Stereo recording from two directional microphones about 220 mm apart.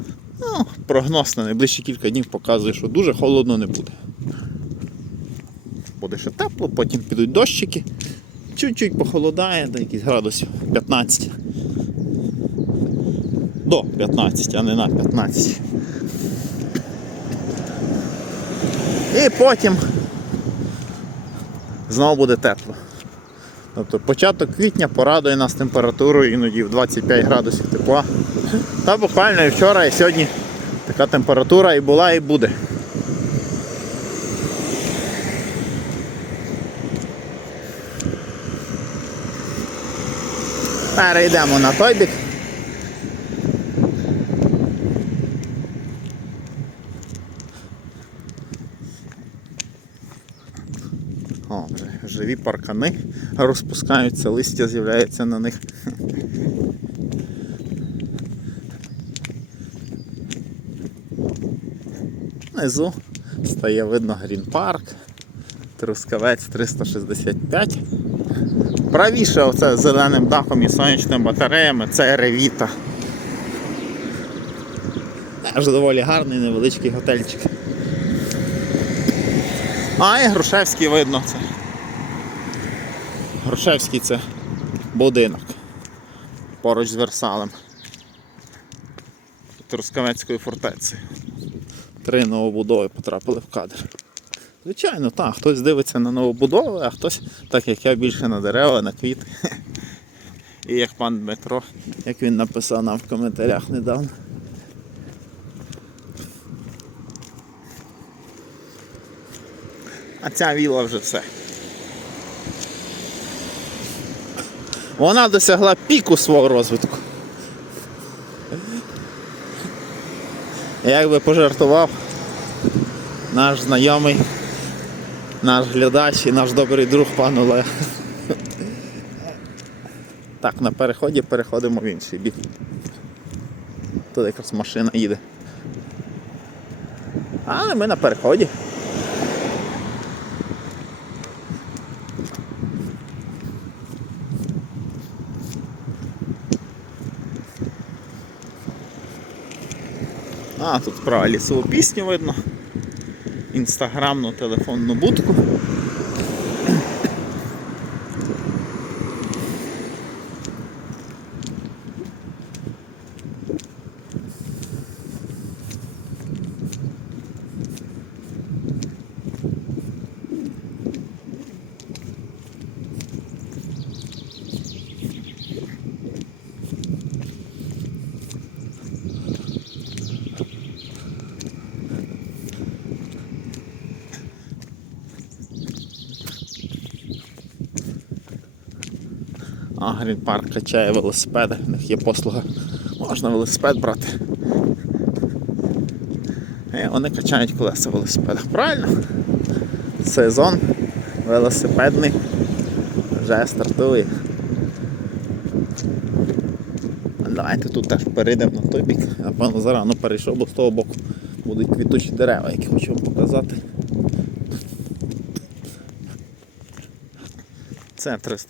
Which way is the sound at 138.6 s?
40° left (ahead or behind).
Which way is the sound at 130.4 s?
25° right (ahead or behind).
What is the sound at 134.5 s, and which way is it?
Speech, centre (ahead or behind).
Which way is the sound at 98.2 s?
15° right (ahead or behind).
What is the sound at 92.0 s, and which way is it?
Speech, 40° right (ahead or behind).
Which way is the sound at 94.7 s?
40° right (ahead or behind).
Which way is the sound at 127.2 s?
45° right (ahead or behind).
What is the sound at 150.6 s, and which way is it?
Speech, centre (ahead or behind).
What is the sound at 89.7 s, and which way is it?
Speech, 10° right (ahead or behind).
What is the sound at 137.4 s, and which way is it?
Speech, 10° right (ahead or behind).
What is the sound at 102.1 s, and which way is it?
Speech, 40° right (ahead or behind).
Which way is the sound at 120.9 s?
25° right (ahead or behind).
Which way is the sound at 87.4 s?
10° right (ahead or behind).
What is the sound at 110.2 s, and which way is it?
Speech, 15° right (ahead or behind).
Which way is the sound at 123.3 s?
25° right (ahead or behind).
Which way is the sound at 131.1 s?
20° right (ahead or behind).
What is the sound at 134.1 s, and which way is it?
Speech, 15° right (ahead or behind).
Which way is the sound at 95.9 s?
5° right (ahead or behind).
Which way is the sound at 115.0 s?
25° right (ahead or behind).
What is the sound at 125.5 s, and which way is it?
Speech, 25° right (ahead or behind).